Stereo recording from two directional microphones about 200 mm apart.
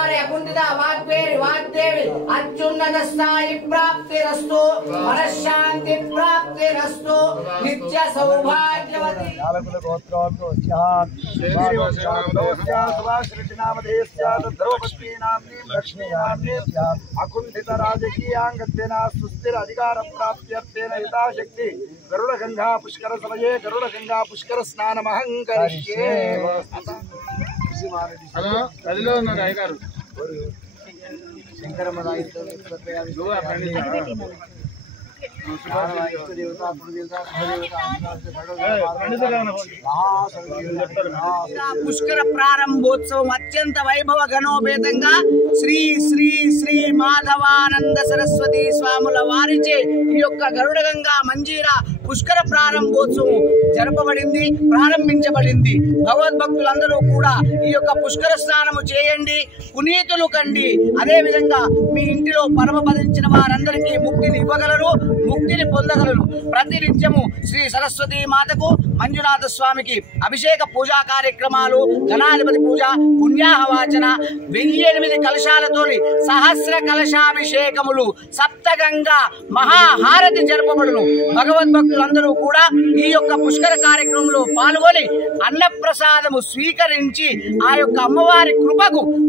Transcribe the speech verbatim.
नित्य सौभाग्यवती अकुंठित राजकीयांगत्वेन सुस्थिर अधिकार प्राप्त्यर्थेन यथाशक्ति गरुड़ गंगा पुष्कर समये गरुड़ गंगा पुष्कर स्नानमहं करिष्ये। पुष्कर प्रारंभोत्सव अत्यंत वैभव घनोपेతంగా श्री श्री श्री माधवानंद सरस्वती स्वामुల వారిచే ఈ యొక్క గరుడ గంగా మంజీరా పుష్కర ప్రారంభోత్సవం జరపబడింది ప్రారంభించబడింది। భగవద్భక్తులందరూ కూడా ఈ యొక్క పుష్కర స్నానము చేయండి, పునీతులు కండి। అదే విధంగా మీ ఇంటిలో పరమపదించిన వారందరికీ ముక్తిని ఇవ్వగలరు, ముక్తిని పొందగలరు। ప్రతినిత్యము శ్రీ సరస్వతి మాతకు మంజునాథ స్వామికి అభిషేక పూజా కార్యక్రమాలు, గణాధిపతి పూజ, పుణ్యాహవాచన, వెయ్యి ఎనిమిది కలశాలతోని సహస్ర కలశాభిషేకములు, సప్తగంగా మహాహారతి జరపబడును। భగవద్భక్తులందరూ కూడా ఈ యొక్క పుష్కర కార్యక్రమంలో పాల్గొని అన్నప్రసాదము స్వీకరించి ఆ యొక్క అమ్మవారి కృపకు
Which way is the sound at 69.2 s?
10° left (ahead or behind).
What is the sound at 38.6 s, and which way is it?
Speech, 35° left (ahead or behind).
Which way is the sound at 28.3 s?
30° left (ahead or behind).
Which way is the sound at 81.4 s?
5° left (ahead or behind).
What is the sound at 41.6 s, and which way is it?
A man's voice, 5° left (ahead or behind).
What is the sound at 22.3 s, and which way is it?
A man's voice, 10° left (ahead or behind).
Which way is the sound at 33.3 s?
35° left (ahead or behind).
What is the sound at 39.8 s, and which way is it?
Music, 25° left (ahead or behind).